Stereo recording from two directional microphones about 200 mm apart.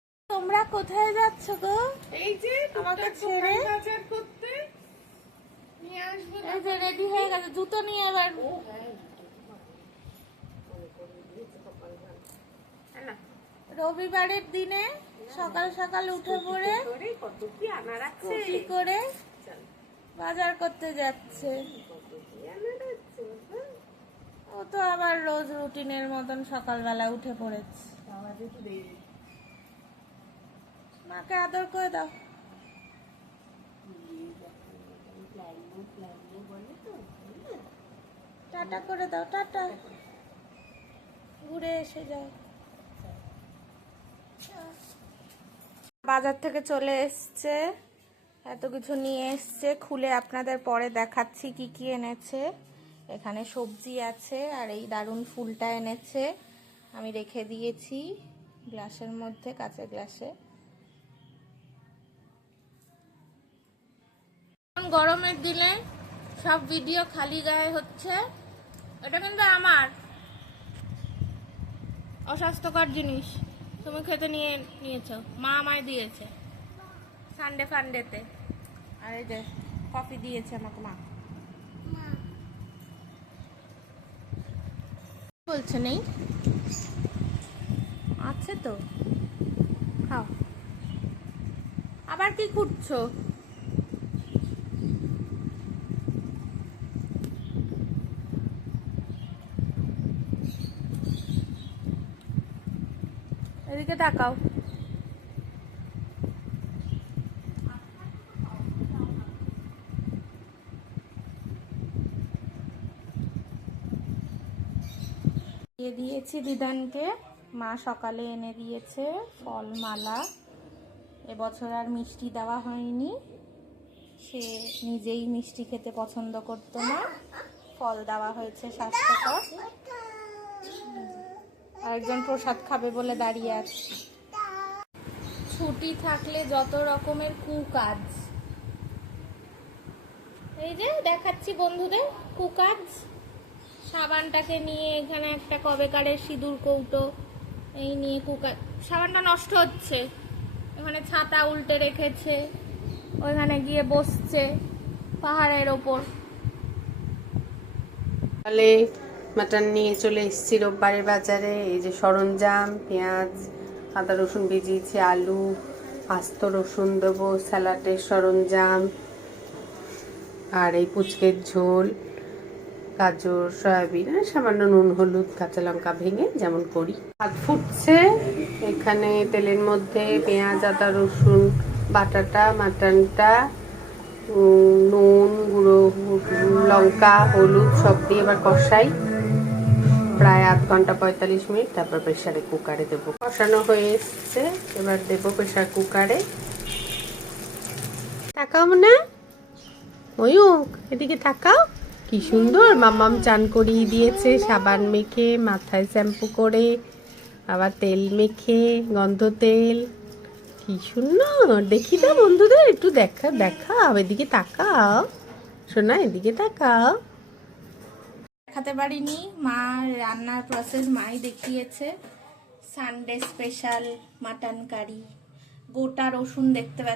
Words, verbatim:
তোমরা কোথায় যাচ্ছ গো? এই যে আমাকে ছেড়ে বাজার করতে নিয়ে আসবো। এই যে রেডি হয়ে গেছে, জুতো নিয়ে এবার। ও হ্যাঁ, রবিবারের দিনে সকাল সকাল উঠে পড়ে কত কি আনা রাখছে কি করে বাজার করতে যাচ্ছে। ও তো আবার রোজ রুটিনের মতন সকালবেলা উঠে পড়েছে। মাকে আদর করে দাও। টাটা করে দাও, টাটা। ঘুরে এসে যাও। বাজার থেকে চলে এসছে, এত কিছু নিয়ে এসছে, খুলে আপনাদের পরে দেখাচ্ছি কি কি এনেছে। এখানে সবজি আছে আর এই দারুণ ফুলটা এনেছে, আমি রেখে দিয়েছি গ্লাসের মধ্যে, কাঁচের গ্লাসে। গরমের দিনে সব ভিডিও খালি গায়ে হচ্ছে, এটা কিন্তু আমার অস্বাস্থ্যকর জিনিস তুমি খেতে নিয়ে নিয়েছো, মা আমায় দিয়েছে সানডে ফান্ডেতে। আর এই যে কফি দিয়েছে আমাকে মা। বলছে নেই, আছে তো, খাও। আবার কি খুঁজছো? এদিকে তাকাও। দিয়ে দিয়েছি দিদানকে, মা সকালে এনে দিয়েছে ফলমালা। এবছর আর মিষ্টি দেওয়া হয়নি, সে নিজেই মিষ্টি খেতে পছন্দ করতো না, ফল দেওয়া হয়েছে স্বাস্থ্যকর। আরেকজন প্রসাদ খাবে বলে দাঁড়িয়ে আছে। ছুটি থাকলে যত রকমের কুকাজ, এই যে দেখাচ্ছি বন্ধুদের কুকাজ। সাবানটাকে নিয়ে এখানে একটা কবেকারের সিঁদুর কৌটো, এই নিয়ে কুকাজ। সাবানটা নষ্ট হচ্ছে, এখানে ছাতা উল্টে রেখেছে, ওইখানে গিয়ে বসছে পাহাড়ের ওপর। তাহলে মাটন নিয়ে চলে এসেছি রোববারের বাজারে। এই যে সরঞ্জাম, পেঁয়াজ, আদা রসুন ভিজিয়েছি, আলু, আস্ত রসুন দেবো, স্যালাডের সরঞ্জাম, আর এই পুচকের ঝোল, গাজর, সয়াবিন, সামান্য নুন হলুদ কাঁচা লঙ্কা ভেঙে যেমন করি। ভাত ফুটছে, এখানে তেলের মধ্যে পেঁয়াজ আদা রসুন বাটাটা, মাটনটা, নুন গুঁড়ো লঙ্কা হলুদ সব দিয়ে এবার কষাই প্রায় আধ ঘন্টা পঁয়তাল্লিশ মিনিট, তারপর প্রেসারে কুকারে দেবো। কষানো হয়ে এসছে, এবার দেবো প্রেসার কুকারে। তাকাও না ময়ূক, এদিকে তাকাও, কি সুন্দর মাম্মাম চান করিয়ে দিয়েছে, সাবান মেখে, মাথায় শ্যাম্পু করে, আবার তেল মেখে, গন্ধ তেল, কি সুন্দর। দেখি দাও বন্ধুদের, একটু দেখা দেখাও, এদিকে তাকাও শোনা, এদিকে তাকাও। দেখাতে পারিনি, মা রান্নার প্রসেস মাই দেখিয়েছে। সানডে স্পেশাল মাটন কারি, গোটা রসুন দেখতে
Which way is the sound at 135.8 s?
20° left (ahead or behind).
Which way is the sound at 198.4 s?
15° left (ahead or behind).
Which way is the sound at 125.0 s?
15° left (ahead or behind).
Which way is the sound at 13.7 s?
20° left (ahead or behind).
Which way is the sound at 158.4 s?
Centre (ahead or behind).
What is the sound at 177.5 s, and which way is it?
A woman's voice, 5° left (ahead or behind).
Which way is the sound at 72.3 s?
35° left (ahead or behind).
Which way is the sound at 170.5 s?
5° left (ahead or behind).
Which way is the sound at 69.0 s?
20° left (ahead or behind).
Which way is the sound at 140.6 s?
30° left (ahead or behind).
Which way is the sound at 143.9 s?
30° left (ahead or behind).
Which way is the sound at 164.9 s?
5° left (ahead or behind).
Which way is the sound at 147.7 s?
30° left (ahead or behind).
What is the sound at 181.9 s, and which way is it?
A woman's voice, 10° left (ahead or behind).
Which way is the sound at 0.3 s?
10° left (ahead or behind).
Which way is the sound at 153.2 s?
10° left (ahead or behind).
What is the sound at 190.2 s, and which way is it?
A woman's voice, 10° left (ahead or behind).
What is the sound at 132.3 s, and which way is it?
A woman's voice, 20° left (ahead or behind).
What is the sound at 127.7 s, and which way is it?
A woman's voice, 15° left (ahead or behind).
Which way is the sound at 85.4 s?
15° right (ahead or behind).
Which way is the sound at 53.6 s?
15° right (ahead or behind).